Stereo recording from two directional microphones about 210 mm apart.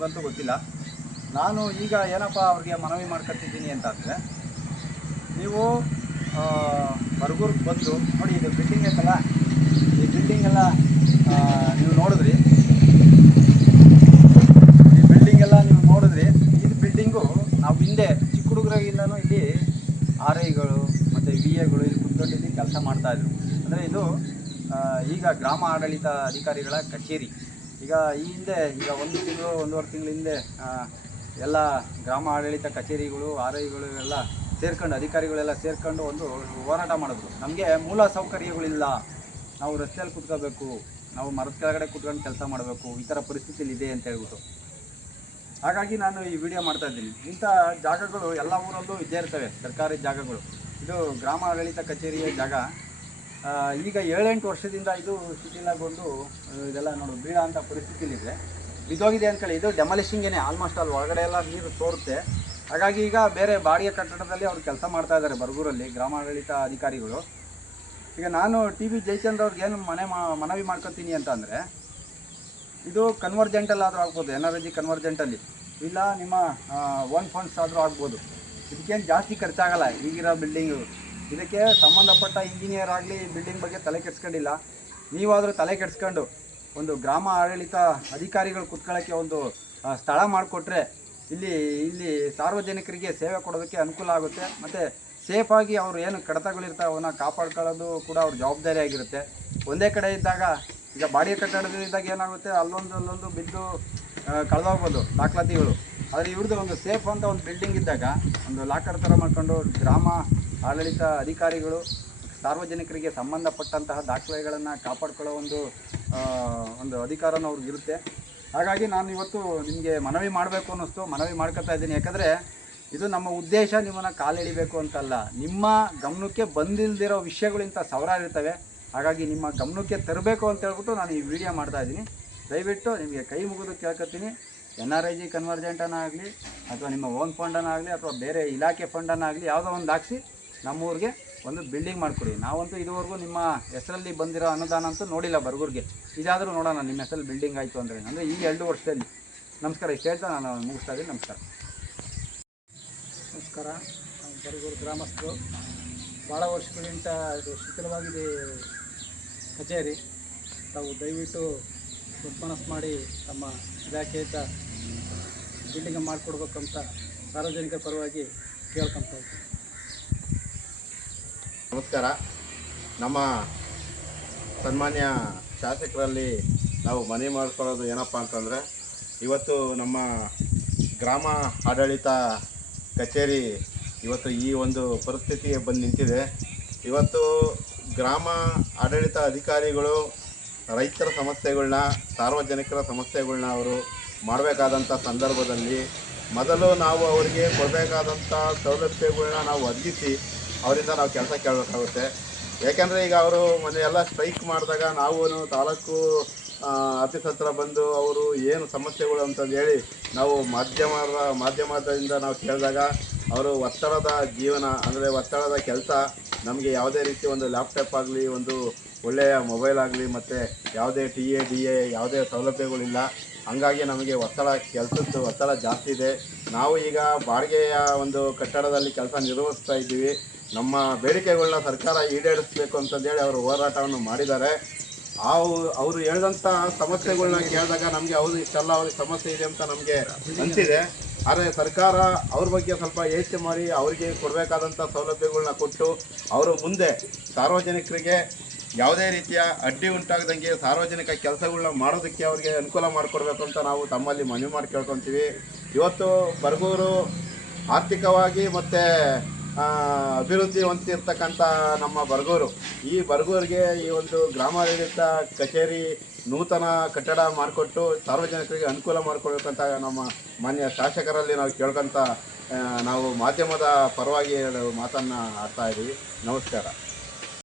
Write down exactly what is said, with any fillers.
ಅಂತ ಗೊತ್ತಿಲ್ಲ. ನಾನು ಈಗ ಏನಪ್ಪ ಅವ್ರಿಗೆ ಮನವಿ ಮಾಡ್ಕೊತಿದ್ದೀನಿ ಅಂತಂದರೆ, ನೀವು ಬರಗೂರಿಗೆ ಬಂದು ನೋಡಿ, ಇದು ಬಿಲ್ಡಿಂಗ್ ಐತಲ್ಲ, ಈ ಬಿಲ್ಡಿಂಗ್ ಎಲ್ಲ ನೀವು ನೋಡಿದ್ರಿ, ಈ ಬಿಲ್ಡಿಂಗ್ ಎಲ್ಲ ನೀವು ನೋಡಿದ್ರಿ. ಇದು ಬಿಲ್ಡಿಂಗು ನಾವು ಹಿಂದೆ ಚಿಕ್ಕ ಹುಡುಗರಾಗಿಂದನೂ ಇಲ್ಲಿ ಆರ್ ಐಗಳು ಮತ್ತು ವಿ ಎಗಳು ಇಲ್ಲಿ ಕುತ್ಕೊಂಡು ಇಲ್ಲಿ ಕೆಲಸ ಮಾಡ್ತಾಯಿದ್ರು. ಅಂದರೆ ಇದು ಈಗ ಗ್ರಾಮ ಆಡಳಿತ ಅಧಿಕಾರಿಗಳ ಕಚೇರಿ. ಈಗ ಈ ಹಿಂದೆ ಈಗ ಒಂದು ತಿಂಗಳು ಒಂದೂವರೆ ತಿಂಗಳ ಹಿಂದೆ ಎಲ್ಲ ಗ್ರಾಮ ಆಡಳಿತ ಕಚೇರಿಗಳು ಆರ್ ಐಗಳು ಎಲ್ಲ ಸೇರ್ಕೊಂಡು ಅಧಿಕಾರಿಗಳೆಲ್ಲ ಸೇರ್ಕೊಂಡು ಒಂದು ಹೋರಾಟ ಮಾಡಿದ್ರು. ನಮಗೆ ಮೂಲ ಸೌಕರ್ಯಗಳಿಲ್ಲ, ನಾವು ರಸ್ತೆಯಲ್ಲಿ ಕೂತ್ಕೋಬೇಕು, ನಾವು ಮರದ ಕೆಳಗಡೆ ಕೂತ್ಕೊಂಡು ಕೆಲಸ ಮಾಡಬೇಕು, ಈ ಥರ ಪರಿಸ್ಥಿತಿಯಲ್ಲಿ ಇದೆ ಅಂತ ಹೇಳ್ಬಿಟ್ಟು. ಹಾಗಾಗಿ ನಾನು ಈ ವಿಡಿಯೋ ಮಾಡ್ತಾಯಿದ್ದೀನಿ. ಇಂಥ ಜಾಗಗಳು ಎಲ್ಲ ಊರಲ್ಲೂ ಇದ್ದೇ ಇರ್ತವೆ, ಸರ್ಕಾರಿ ಜಾಗಗಳು. ಇದು ಗ್ರಾಮ ಆಡಳಿತ ಕಚೇರಿಯ ಜಾಗ. ಈಗ ಏಳೆಂಟು ವರ್ಷದಿಂದ ಇದು ಶಿಥಿಲಗೊಂಡು ಇದೆಲ್ಲ ನೋಡು ಬೀಳ ಅಂತ ಪರಿಸ್ಥಿತಿಲಿದೆ, ಬಿದ್ದೋಗಿದೆ ಅಂದ್ಕೊಳ್ಳಿ. ಇದು ಡೆಮಾಲಿಷಿಂಗೇನೆ ಆಲ್ಮೋಸ್ಟ್ ಅಲ್ಲಿ ಒಳಗಡೆ ಎಲ್ಲ ನೀರು ಸೋರುತ್ತೆ. ಹಾಗಾಗಿ ಈಗ ಬೇರೆ ಬಾಡಿಗೆ ಕಟ್ಟಡದಲ್ಲಿ ಅವ್ರು ಕೆಲಸ ಮಾಡ್ತಾ ಇದ್ದಾರೆ ಬರಗೂರಲ್ಲಿ ಗ್ರಾಮಾಡಳಿತ ಅಧಿಕಾರಿಗಳು. ಈಗ ನಾನು ಟಿ ವಿ ಜಯಚಂದ್ರ ಅವ್ರಿಗೆ ಏನು ಮನೆ ಮನವಿ ಮಾಡ್ಕೊತೀನಿ ಅಂತ ಅಂದರೆ, ಇದು ಕನ್ವರ್ಜೆಂಟಲ್ಲಿ ಆದರೂ ಆಗ್ಬೋದು, ಎನ್ ಆರ್ ಜಿ ಕನ್ವರ್ಜೆಂಟಲ್ಲಿ, ಇಲ್ಲ ನಿಮ್ಮ ಓನ್ ಫಂಡ್ಸ್ ಆದರೂ ಆಗ್ಬೋದು. ಇದಕ್ಕೇನು ಜಾಸ್ತಿ ಖರ್ಚಾಗಲ್ಲ ಈಗಿರೋ ಬಿಲ್ಡಿಂಗು. ಇದಕ್ಕೆ ಸಂಬಂಧಪಟ್ಟ ಇಂಜಿನಿಯರ್ ಆಗಲಿ ಬಿಲ್ಡಿಂಗ್ ಬಗ್ಗೆ ತಲೆ ಕೆಡಿಸ್ಕೊಂಡಿಲ್ಲ. ನೀವಾದರೂ ತಲೆ ಕೆಡಿಸ್ಕೊಂಡು ಒಂದು ಗ್ರಾಮ ಆಡಳಿತ ಅಧಿಕಾರಿಗಳು ಕುತ್ಕೊಳ್ಳೋಕ್ಕೆ ಒಂದು ಸ್ಥಳ ಮಾಡಿಕೊಟ್ರೆ ಇಲ್ಲಿ ಇಲ್ಲಿ ಸಾರ್ವಜನಿಕರಿಗೆ ಸೇವೆ ಕೊಡೋದಕ್ಕೆ ಅನುಕೂಲ ಆಗುತ್ತೆ. ಮತ್ತು ಸೇಫಾಗಿ ಅವರು ಏನು ಕಡತಗಳಿರ್ತಾವೆ ಅವನ್ನ ಕಾಪಾಡ್ಕೊಳ್ಳೋದು ಕೂಡ ಅವ್ರ ಜವಾಬ್ದಾರಿ ಆಗಿರುತ್ತೆ. ಒಂದೇ ಕಡೆ ಇದ್ದಾಗ, ಈಗ ಬಾಡಿಗೆ ಕಟ್ಟಡದಲ್ಲಿದ್ದಾಗ ಏನಾಗುತ್ತೆ, ಅಲ್ಲೊಂದು ಅಲ್ಲೊಂದು ಬಿದ್ದು ಕಳೆದೋಗ್ಬೋದು ದಾಖಲಾತಿಗಳು. ಆದರೆ ಇವ್ರದ್ದು ಒಂದು ಸೇಫ್ ಅಂತ ಒಂದು ಬಿಲ್ಡಿಂಗ್ ಇದ್ದಾಗ ಒಂದು ಲಾಕರ್ ಥರ ಮಾಡ್ಕೊಂಡು ಗ್ರಾಮ ಆಡಳಿತ ಅಧಿಕಾರಿಗಳು ಸಾರ್ವಜನಿಕರಿಗೆ ಸಂಬಂಧಪಟ್ಟಂತಹ ದಾಖಲೆಗಳನ್ನು ಕಾಪಾಡ್ಕೊಳ್ಳೋ ಒಂದು ಒಂದು ಅಧಿಕಾರನೂ ಅವ್ರಿಗಿರುತ್ತೆ. ಹಾಗಾಗಿ ನಾನು ಇವತ್ತು ನಿಮಗೆ ಮನವಿ ಮಾಡಬೇಕು ಅನ್ನಿಸ್ತು, ಮನವಿ ಮಾಡ್ಕೊತಾ ಇದ್ದೀನಿ. ಯಾಕಂದರೆ ಇದು ನಮ್ಮ ಉದ್ದೇಶ ನಿಮ್ಮನ್ನು ಕಾಲಿಡಿಬೇಕು ಅಂತಲ್ಲ, ನಿಮ್ಮ ಗಮನಕ್ಕೆ ಬಂದಿಲ್ದಿರೋ ವಿಷಯಗಳಿಂತ ಸಾವಿರಾರು ಇರ್ತವೆ. ಹಾಗಾಗಿ ನಿಮ್ಮ ಗಮನಕ್ಕೆ ತರಬೇಕು ಅಂತ ಹೇಳ್ಬಿಟ್ಟು ನಾನು ಈ ವಿಡಿಯೋ ಮಾಡ್ತಾಯಿದ್ದೀನಿ. ದಯವಿಟ್ಟು ನಿಮಗೆ ಕೈ ಮುಗಿದು ಕೇಳ್ಕೊತೀನಿ, ಎನ್ ಆರ್ ಐ ಜಿ ಕನ್ವರ್ಜೆಂಟನ್ನಾಗಲಿ ಅಥವಾ ನಿಮ್ಮ ಓನ್ ಫಂಡನ್ನಾಗಲಿ ಅಥವಾ ಬೇರೆ ಇಲಾಖೆ ಫಂಡನ್ನಾಗಲಿ ಯಾವುದೋ ಒಂದು ಹಾಕ್ಸಿ ನಮ್ಮೂರಿಗೆ ಒಂದು ಬಿಲ್ಡಿಂಗ್ ಮಾಡಿಕೊಡಿ. ನಾವಂತೂ ಇದುವರೆಗೂ ನಿಮ್ಮ ಹೆಸರಲ್ಲಿ ಬಂದಿರೋ ಅನುದಾನ ಅಂತೂ ನೋಡಿಲ್ಲ ಬರಗೂರಿಗೆ. ಇದಾದರೂ ನೋಡೋಣ ನಿಮ್ಮ ಹೆಸರಲ್ಲಿ ಬಿಲ್ಡಿಂಗ್ ಆಯಿತು ಅಂದರೆ, ಅಂದರೆ ಈ ಎರಡು ವರ್ಷದಲ್ಲಿ. ನಮಸ್ಕಾರ, ಇಷ್ಟು ಹೇಳ್ತಾ ನಾನು ಮುಗಿಸ್ತಾ ಇದ್ದೀನಿ. ನಮಸ್ಕಾರ ನಮಸ್ಕಾರ ಬರಗೂರು ಗ್ರಾಮಸ್ಥರು. ಭಾಳ ವರ್ಷಗಳಿಂದ ಇದು ಶಿಥಿಲವಾಗಿದೆ ಕಚೇರಿ. ತಾವು ದಯವಿಟ್ಟು ಮನಸ್ಸು ಮಾಡಿ ತಮ್ಮ ಇಲಾಖೆಯಿಂದ ಬಿಲ್ಡಿಂಗ್ ಮಾಡಿಕೊಡ್ಬೇಕಂತ ಸಾರ್ವಜನಿಕರ ಪರವಾಗಿ ಕೇಳ್ಕೊತಾ ಇದ್ದೀನಿ. ನಮಸ್ಕಾರ. ನಮ್ಮ ಸನ್ಮಾನ್ಯ ಶಾಸಕರಲ್ಲಿ ನಾವು ಮನವಿ ಮಾಡ್ಕೊಳ್ಳೋದು ಏನಪ್ಪ ಅಂತಂದರೆ, ಇವತ್ತು ನಮ್ಮ ಗ್ರಾಮ ಆಡಳಿತ ಕಚೇರಿ ಇವತ್ತು ಈ ಒಂದು ಪರಿಸ್ಥಿತಿಗೆ ಬಂದು ನಿಂತಿದೆ. ಇವತ್ತು ಗ್ರಾಮ ಆಡಳಿತ ಅಧಿಕಾರಿಗಳು ರೈತರ ಸಮಸ್ಯೆಗಳನ್ನ, ಸಾರ್ವಜನಿಕರ ಸಮಸ್ಯೆಗಳನ್ನ ಅವರು ಮಾಡಬೇಕಾದಂಥ ಸಂದರ್ಭದಲ್ಲಿ ಮೊದಲು ನಾವು ಅವರಿಗೆ ಕೊಡಬೇಕಾದಂಥ ಸೌಲಭ್ಯಗಳನ್ನ ನಾವು ಒದಗಿಸಿ ಅವರಿಂದ ನಾವು ಕೆಲಸ ಕೇಳಬೇಕಾಗುತ್ತೆ. ಯಾಕೆಂದರೆ ಈಗ ಅವರು ಮೊನ್ನೆ ಎಲ್ಲ ಸ್ಟ್ರೈಕ್ ಮಾಡಿದಾಗ ನಾವು ತಾಲೂಕು ಆಫೀಸ್ ಹತ್ರ ಬಂದು ಅವರು ಏನು ಸಮಸ್ಯೆಗಳು ಅಂತಂದು ಹೇಳಿ ನಾವು ಮಾಧ್ಯಮದ ಮಾಧ್ಯಮದಿಂದ ನಾವು ಕೇಳಿದಾಗ ಅವರು ಒತ್ತಡದ ಜೀವನ, ಅಂದರೆ ಒತ್ತಡದ ಕೆಲಸ, ನಮಗೆ ಯಾವುದೇ ರೀತಿ ಒಂದು ಲ್ಯಾಪ್ಟಾಪ್ ಆಗಲಿ, ಒಂದು ಒಳ್ಳೆಯ ಮೊಬೈಲ್ ಆಗಲಿ, ಮತ್ತು ಯಾವುದೇ ಟಿ ಎ ಡಿ ಎ ಯಾವುದೇ ಸೌಲಭ್ಯಗಳಿಲ್ಲ. ಹಂಗಾಗಿ ನಮಗೆ ಒತ್ತಡ, ಕೆಲಸದ್ದು ಒತ್ತಡ ಜಾಸ್ತಿ ಇದೆ. ನಾವು ಈಗ ಬಾಡಿಗೆಯ ಒಂದು ಕಟ್ಟಡದಲ್ಲಿ ಕೆಲಸ ನಿರ್ವಹಿಸ್ತಾ ಇದ್ದೀವಿ. ನಮ್ಮ ಬೇಡಿಕೆಗಳನ್ನ ಸರ್ಕಾರ ಈಡೇರಿಸಬೇಕು ಅಂತಂದೇಳಿ ಅವರು ಹೋರಾಟವನ್ನು ಮಾಡಿದ್ದಾರೆ. ಅವು ಅವರು ಹೇಳಿದಂಥ ಸಮಸ್ಯೆಗಳನ್ನ ಕೇಳಿದಾಗ ನಮಗೆ ಹೌದು ಇಷ್ಟೆಲ್ಲ ಅವ್ರಿಗೆ ಸಮಸ್ಯೆ ಇದೆ ಅಂತ ನಮಗೆ ಅನಿಸಿದೆ. ಆದರೆ ಸರ್ಕಾರ ಅವ್ರ ಬಗ್ಗೆ ಸ್ವಲ್ಪ ಯೋಚನೆ ಮಾಡಿ ಅವರಿಗೆ ಕೊಡಬೇಕಾದಂಥ ಸೌಲಭ್ಯಗಳನ್ನ ಕೊಟ್ಟು ಅವರು ಮುಂದೆ ಸಾರ್ವಜನಿಕರಿಗೆ ಯಾವುದೇ ರೀತಿಯ ಅಡ್ಡಿ ಉಂಟಾಗದಂಗೆ ಸಾರ್ವಜನಿಕ ಕೆಲಸಗಳನ್ನ ಮಾಡೋದಕ್ಕೆ ಅವ್ರಿಗೆ ಅನುಕೂಲ ಮಾಡಿಕೊಡ್ಬೇಕು ಅಂತ ನಾವು ತಮ್ಮಲ್ಲಿ ಮನವಿ ಮಾಡಿ ಕೇಳ್ಕೊತೀವಿ. ಇವತ್ತು ಬರಗೂರು ಆರ್ಥಿಕವಾಗಿ ಮತ್ತು ಅಭಿವೃದ್ಧಿ ಹೊಂದಿರ್ತಕ್ಕಂಥ ನಮ್ಮ ಬರಗೂರು, ಈ ಬರಗೂರಿಗೆ ಈ ಒಂದು ಗ್ರಾಮಾಡಳಿತ ಕಚೇರಿ ನೂತನ ಕಟ್ಟಡ ಮಾಡಿಕೊಟ್ಟು ಸಾರ್ವಜನಿಕರಿಗೆ ಅನುಕೂಲ ಮಾಡಿಕೊಡ್ಬೇಕಂತ ನಮ್ಮ ಮಾನ್ಯ ಶಾಸಕರಲ್ಲಿ ನಾವು ಕೇಳ್ಕೊಂತ ನಾವು ಮಾಧ್ಯಮದ ಪರವಾಗಿ ಮಾತನ್ನು ಆಡ್ತಾ ಇದ್ದೀವಿ. ನಮಸ್ಕಾರ.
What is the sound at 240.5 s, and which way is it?
A man's voice, 45° left (ahead or behind).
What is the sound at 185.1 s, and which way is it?
Speech, 15° left (ahead or behind).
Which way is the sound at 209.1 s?
Centre (ahead or behind).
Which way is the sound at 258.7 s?
25° left (ahead or behind).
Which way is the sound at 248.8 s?
60° left (ahead or behind).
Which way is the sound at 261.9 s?
10° left (ahead or behind).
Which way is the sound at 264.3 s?
10° left (ahead or behind).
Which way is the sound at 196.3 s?
15° left (ahead or behind).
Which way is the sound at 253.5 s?
10° left (ahead or behind).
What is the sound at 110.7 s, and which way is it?
Speech, 5° right (ahead or behind).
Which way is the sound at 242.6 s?
5° right (ahead or behind).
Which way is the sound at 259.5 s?
5° left (ahead or behind).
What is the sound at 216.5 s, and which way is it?
Speech, 20° left (ahead or behind).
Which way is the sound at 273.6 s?
5° left (ahead or behind).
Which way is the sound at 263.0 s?
25° left (ahead or behind).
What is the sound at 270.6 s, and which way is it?
Speech, 25° left (ahead or behind).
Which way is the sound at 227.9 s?
15° left (ahead or behind).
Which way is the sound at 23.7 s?
5° right (ahead or behind).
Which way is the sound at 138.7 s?
5° right (ahead or behind).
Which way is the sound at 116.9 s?
5° right (ahead or behind).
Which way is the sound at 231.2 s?
20° left (ahead or behind).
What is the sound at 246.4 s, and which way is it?
Speech, 30° left (ahead or behind).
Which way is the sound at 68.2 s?
5° right (ahead or behind).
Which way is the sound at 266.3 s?
5° left (ahead or behind).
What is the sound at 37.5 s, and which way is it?
Speech, 5° right (ahead or behind).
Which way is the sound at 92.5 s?
Centre (ahead or behind).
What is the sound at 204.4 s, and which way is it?
Speech, 10° left (ahead or behind).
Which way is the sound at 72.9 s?
10° right (ahead or behind).